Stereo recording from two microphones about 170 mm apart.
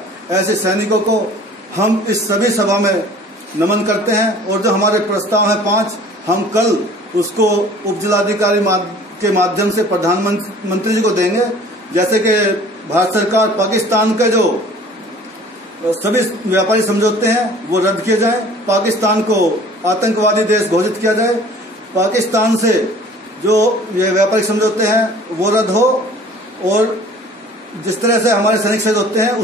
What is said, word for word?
ऐसे सैनिकों को हम इस सभी सभा में नमन करते हैं। और जो हमारे प्रस्ताव हैं पांच, हम कल उसको उप जिलाधिकारी के माध्यम से प्रधानमंत्री जी को देंगे। जैसे कि भारत सरकार पाकिस्तान के जो सभी व्यापारी समझौते हैं वो रद्द किए जाए, पाकिस्तान को आतंकवादी देश घोषित किया जाए, पाकिस्तान से जो ये व्यापारिक समझौते हैं वो रद्द हो, और जिस तरह से हमारे सैनिक शहीद होते हैं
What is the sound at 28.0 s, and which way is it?
A man's voice, 15° right (ahead or behind).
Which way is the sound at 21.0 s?
20° right (ahead or behind).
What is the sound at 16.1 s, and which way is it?
A man's voice, 15° right (ahead or behind).